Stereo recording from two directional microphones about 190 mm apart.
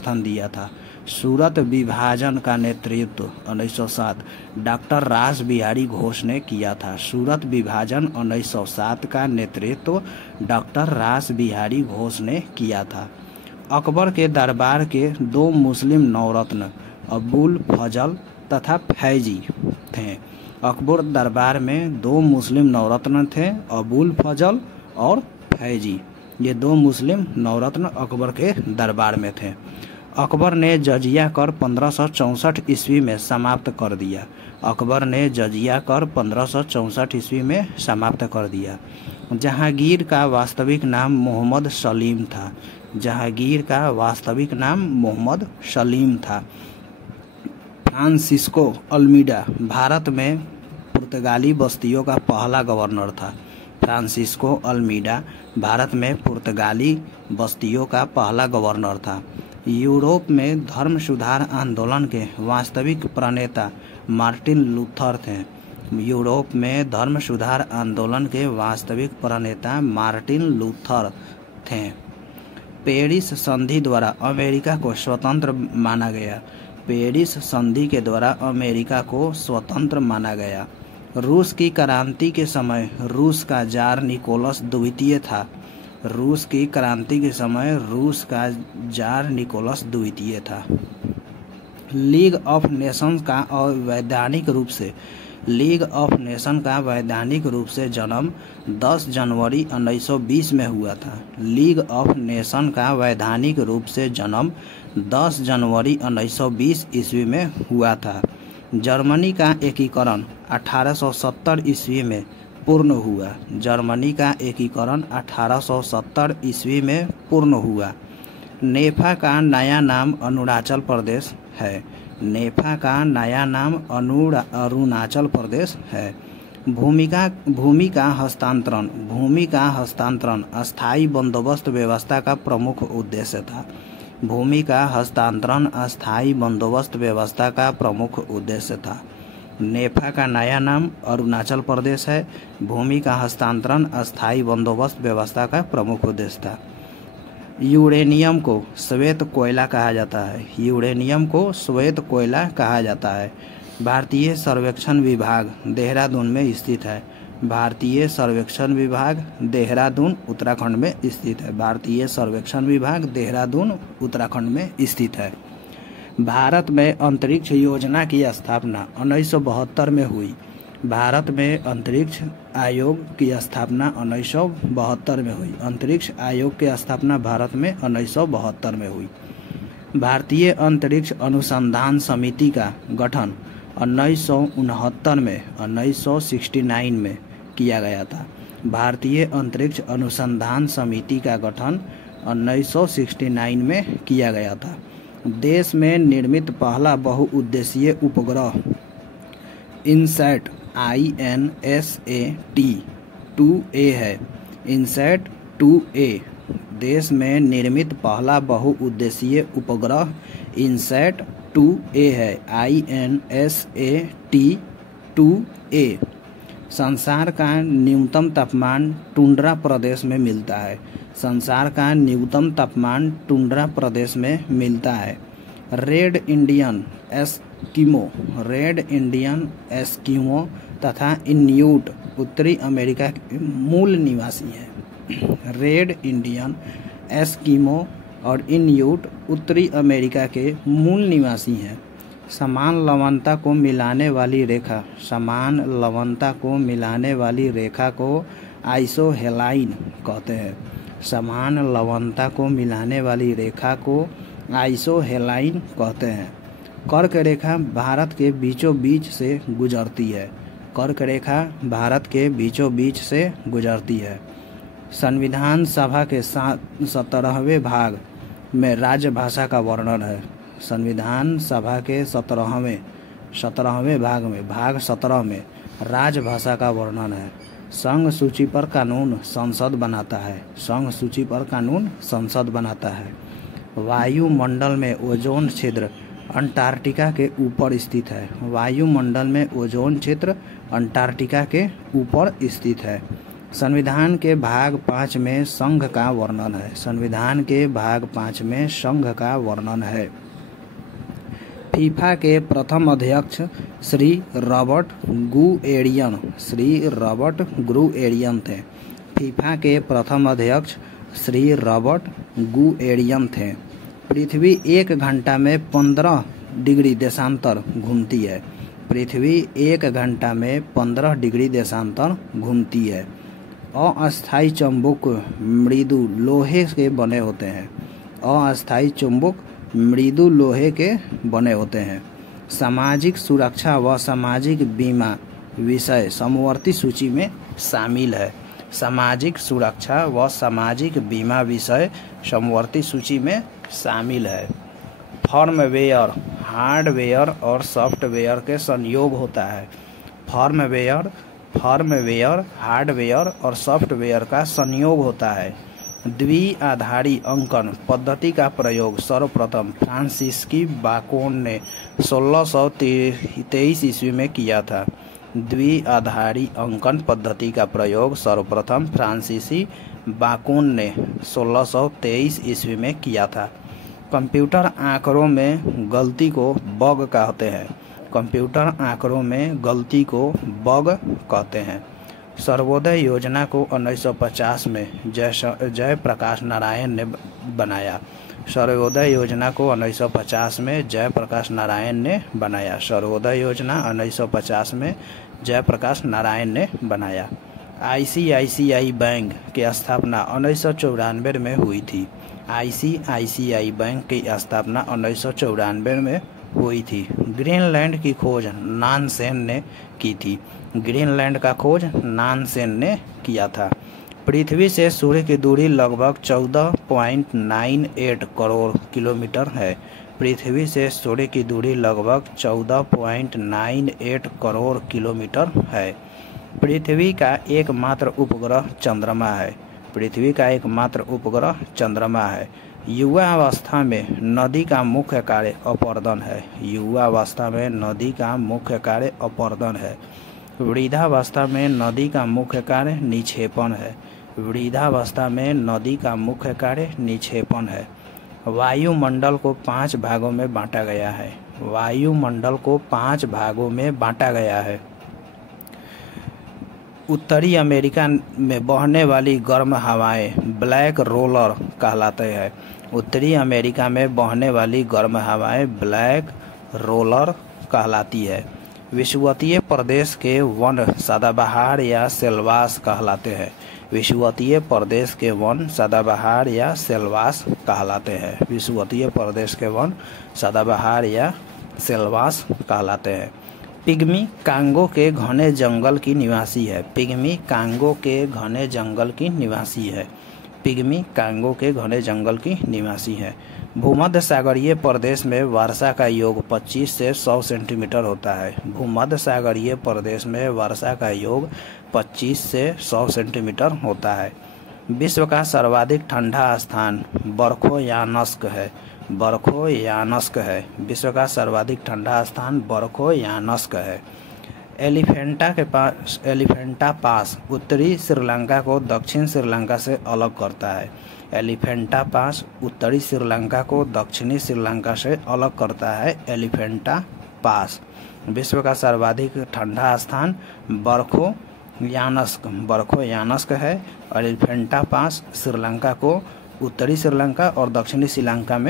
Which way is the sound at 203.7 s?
50° left (ahead or behind).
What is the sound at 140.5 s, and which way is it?
Speech, 45° left (ahead or behind).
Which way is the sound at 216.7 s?
45° left (ahead or behind).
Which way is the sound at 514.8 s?
45° left (ahead or behind).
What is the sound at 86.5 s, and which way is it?
Speech, 50° left (ahead or behind).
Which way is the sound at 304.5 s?
50° left (ahead or behind).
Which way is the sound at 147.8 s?
50° left (ahead or behind).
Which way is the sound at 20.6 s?
45° left (ahead or behind).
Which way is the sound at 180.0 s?
50° left (ahead or behind).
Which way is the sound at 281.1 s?
40° left (ahead or behind).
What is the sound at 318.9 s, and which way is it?
Speech, 45° left (ahead or behind).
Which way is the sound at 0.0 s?
45° left (ahead or behind).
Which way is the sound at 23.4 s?
45° left (ahead or behind).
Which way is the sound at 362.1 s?
45° left (ahead or behind).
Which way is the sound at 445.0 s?
45° left (ahead or behind).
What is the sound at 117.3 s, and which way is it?
Speech, 50° left (ahead or behind).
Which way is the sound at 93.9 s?
50° left (ahead or behind).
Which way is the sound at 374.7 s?
45° left (ahead or behind).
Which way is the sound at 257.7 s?
45° left (ahead or behind).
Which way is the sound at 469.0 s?
45° left (ahead or behind).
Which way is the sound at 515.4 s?
50° left (ahead or behind).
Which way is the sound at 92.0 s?
50° left (ahead or behind).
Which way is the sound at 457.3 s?
45° left (ahead or behind).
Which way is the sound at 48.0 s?
50° left (ahead or behind).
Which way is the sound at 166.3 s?
50° left (ahead or behind).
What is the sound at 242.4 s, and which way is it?
A man's voice, 40° left (ahead or behind).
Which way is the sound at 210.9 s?
50° left (ahead or behind).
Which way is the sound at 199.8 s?
45° left (ahead or behind).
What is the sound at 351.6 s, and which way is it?
Speech, 50° left (ahead or behind).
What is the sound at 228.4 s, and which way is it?
Speech, 45° left (ahead or behind).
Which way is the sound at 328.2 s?
45° left (ahead or behind).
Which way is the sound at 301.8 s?
50° left (ahead or behind).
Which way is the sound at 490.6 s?
45° left (ahead or behind).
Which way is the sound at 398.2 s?
45° left (ahead or behind).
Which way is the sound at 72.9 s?
50° left (ahead or behind).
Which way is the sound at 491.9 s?
45° left (ahead or behind).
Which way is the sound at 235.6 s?
45° left (ahead or behind).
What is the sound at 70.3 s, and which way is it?
Speech, 50° left (ahead or behind).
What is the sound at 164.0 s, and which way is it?
Speech, 50° left (ahead or behind).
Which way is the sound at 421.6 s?
45° left (ahead or behind).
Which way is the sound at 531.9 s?
45° left (ahead or behind).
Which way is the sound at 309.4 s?
50° left (ahead or behind).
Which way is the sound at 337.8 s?
55° left (ahead or behind).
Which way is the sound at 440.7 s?
45° left (ahead or behind).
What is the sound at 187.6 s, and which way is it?
A man's voice, 45° left (ahead or behind).